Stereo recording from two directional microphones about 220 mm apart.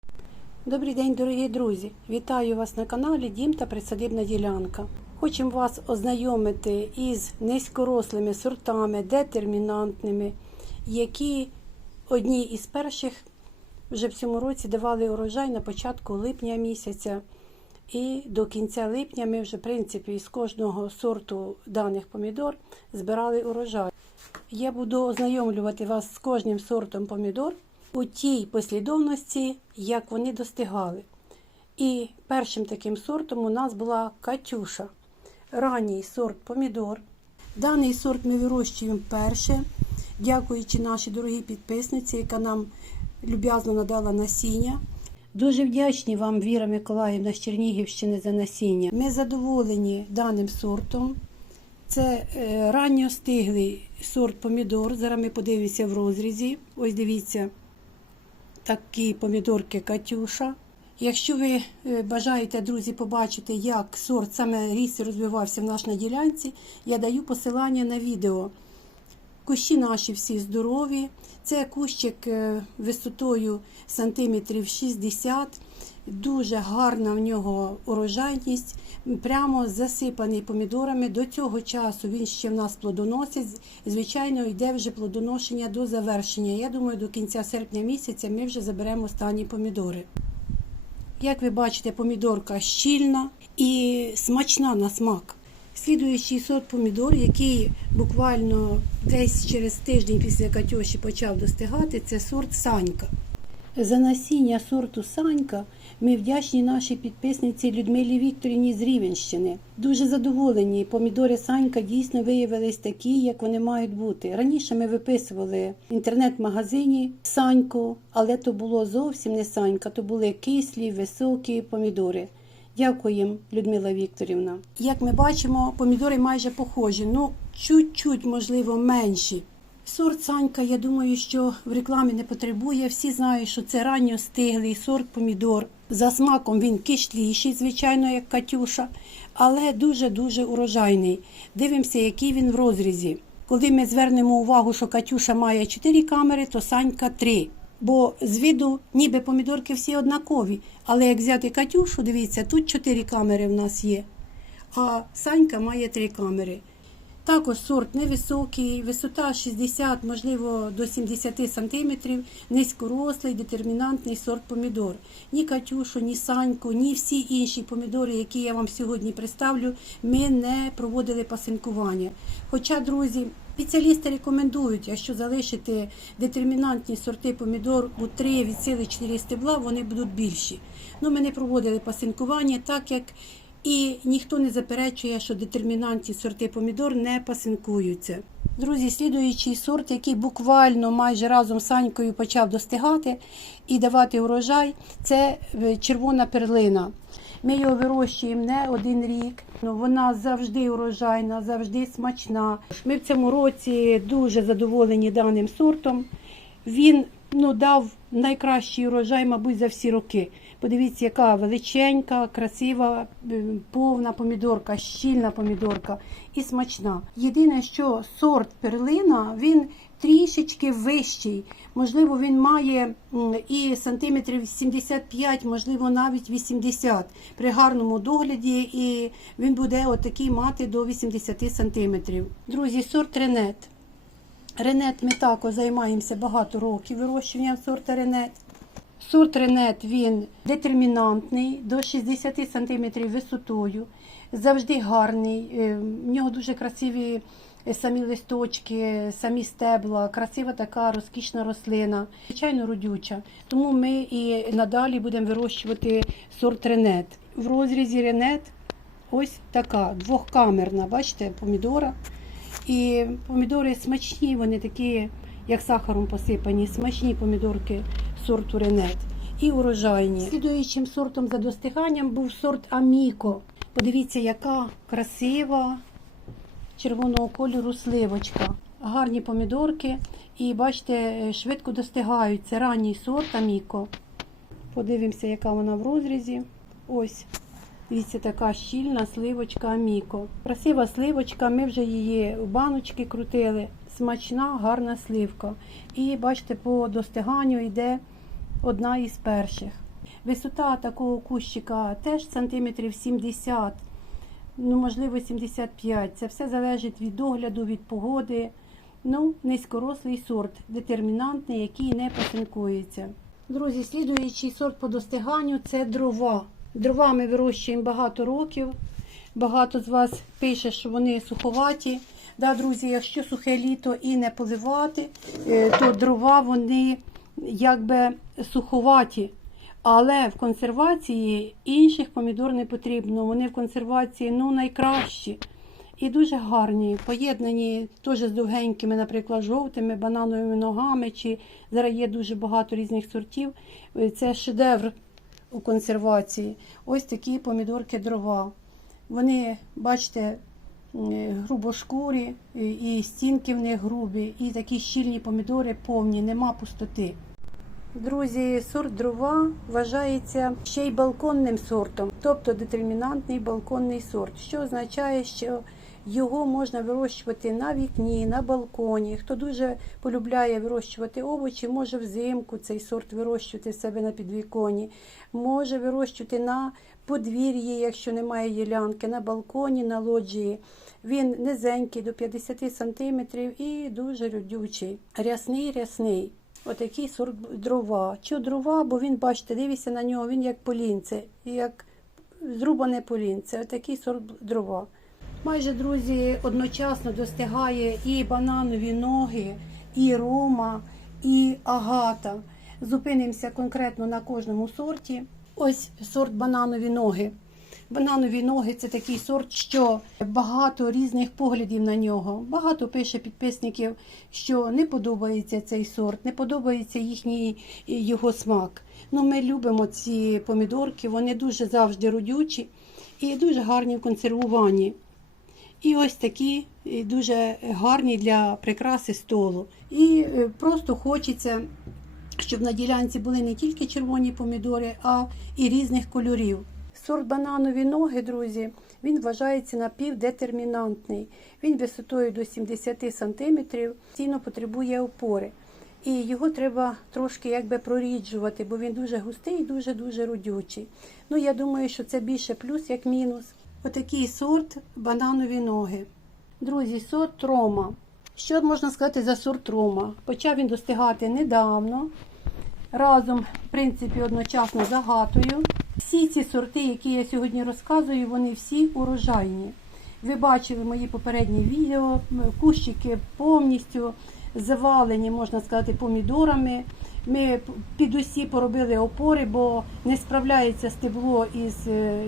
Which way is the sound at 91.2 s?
25° left (ahead or behind).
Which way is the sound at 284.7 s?
35° left (ahead or behind).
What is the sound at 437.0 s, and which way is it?
Speech, centre (ahead or behind).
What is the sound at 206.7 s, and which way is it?
A woman's voice, 30° left (ahead or behind).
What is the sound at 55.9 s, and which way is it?
A woman's voice, 35° left (ahead or behind).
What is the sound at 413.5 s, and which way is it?
Speech, 25° left (ahead or behind).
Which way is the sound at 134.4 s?
5° right (ahead or behind).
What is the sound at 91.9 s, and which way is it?
A woman's voice, 25° left (ahead or behind).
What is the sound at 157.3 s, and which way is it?
Speech, 20° left (ahead or behind).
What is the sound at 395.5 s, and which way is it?
Speech, 20° left (ahead or behind).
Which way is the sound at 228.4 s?
70° left (ahead or behind).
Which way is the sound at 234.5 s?
25° left (ahead or behind).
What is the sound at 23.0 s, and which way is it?
Speech, centre (ahead or behind).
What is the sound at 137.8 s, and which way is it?
A woman's voice, 30° left (ahead or behind).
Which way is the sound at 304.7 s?
20° left (ahead or behind).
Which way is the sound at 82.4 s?
30° left (ahead or behind).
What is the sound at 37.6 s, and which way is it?
A woman's voice, 20° left (ahead or behind).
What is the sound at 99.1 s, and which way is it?
A woman's voice, 35° left (ahead or behind).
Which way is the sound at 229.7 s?
25° left (ahead or behind).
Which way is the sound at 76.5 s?
25° left (ahead or behind).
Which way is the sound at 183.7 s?
90° left.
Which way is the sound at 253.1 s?
25° left (ahead or behind).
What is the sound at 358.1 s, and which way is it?
Speech, centre (ahead or behind).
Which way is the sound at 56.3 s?
45° left (ahead or behind).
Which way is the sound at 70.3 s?
25° left (ahead or behind).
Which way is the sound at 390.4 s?
Centre (ahead or behind).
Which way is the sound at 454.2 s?
25° left (ahead or behind).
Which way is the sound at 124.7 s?
20° left (ahead or behind).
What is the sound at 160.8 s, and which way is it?
A woman's voice, 25° left (ahead or behind).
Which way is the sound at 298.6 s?
20° left (ahead or behind).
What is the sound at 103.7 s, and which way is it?
Speech, centre (ahead or behind).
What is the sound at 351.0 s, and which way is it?
A woman's voice, 20° left (ahead or behind).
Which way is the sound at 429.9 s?
20° left (ahead or behind).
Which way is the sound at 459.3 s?
20° left (ahead or behind).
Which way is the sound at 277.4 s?
25° left (ahead or behind).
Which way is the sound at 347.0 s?
20° left (ahead or behind).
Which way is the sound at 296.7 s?
20° left (ahead or behind).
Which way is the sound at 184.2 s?
25° left (ahead or behind).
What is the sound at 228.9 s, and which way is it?
A woman's voice, 25° left (ahead or behind).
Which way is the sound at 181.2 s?
25° left (ahead or behind).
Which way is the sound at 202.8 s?
30° left (ahead or behind).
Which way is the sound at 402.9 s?
10° left (ahead or behind).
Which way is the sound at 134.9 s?
25° left (ahead or behind).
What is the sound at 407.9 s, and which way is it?
Speech, 35° left (ahead or behind).